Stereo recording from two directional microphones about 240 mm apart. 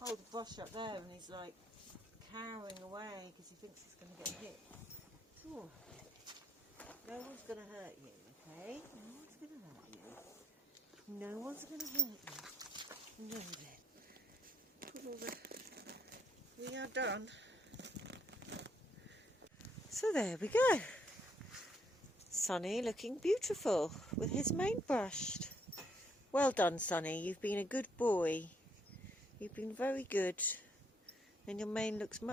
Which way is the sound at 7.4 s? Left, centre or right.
Centre.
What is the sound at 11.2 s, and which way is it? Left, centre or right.
Speech, centre.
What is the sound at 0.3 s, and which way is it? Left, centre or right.
Speech, centre.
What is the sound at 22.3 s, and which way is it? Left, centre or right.
Speech, centre.